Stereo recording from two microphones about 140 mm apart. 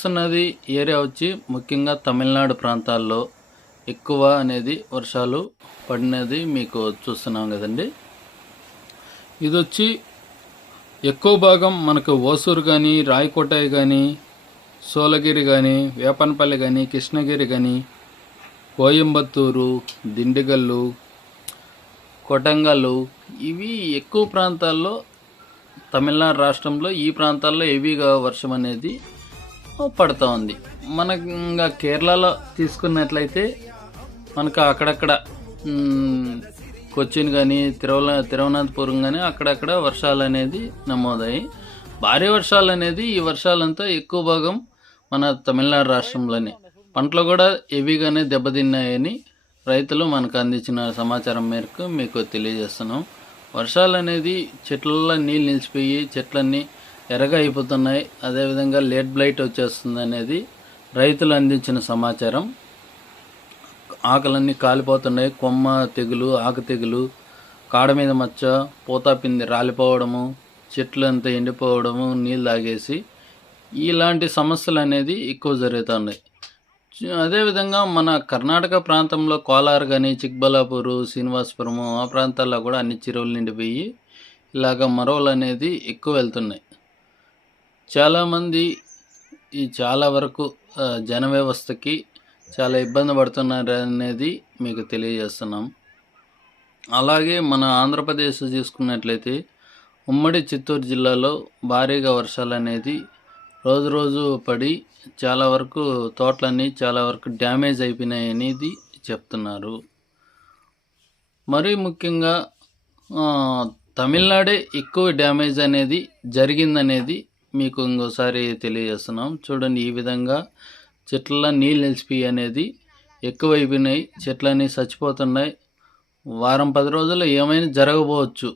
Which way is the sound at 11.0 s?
35° left (ahead or behind).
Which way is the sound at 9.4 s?
30° left (ahead or behind).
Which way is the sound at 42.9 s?
10° left (ahead or behind).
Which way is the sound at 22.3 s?
15° left (ahead or behind).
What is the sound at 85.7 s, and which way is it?
Speech, 10° left (ahead or behind).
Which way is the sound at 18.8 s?
35° left (ahead or behind).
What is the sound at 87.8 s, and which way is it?
Speech, 10° left (ahead or behind).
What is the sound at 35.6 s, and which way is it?
Speech, centre (ahead or behind).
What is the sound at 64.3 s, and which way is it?
Speech, 15° left (ahead or behind).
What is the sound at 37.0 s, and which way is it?
A man's voice, 15° left (ahead or behind).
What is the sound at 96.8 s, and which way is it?
Speech, 15° left (ahead or behind).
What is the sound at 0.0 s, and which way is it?
Speech, 10° left (ahead or behind).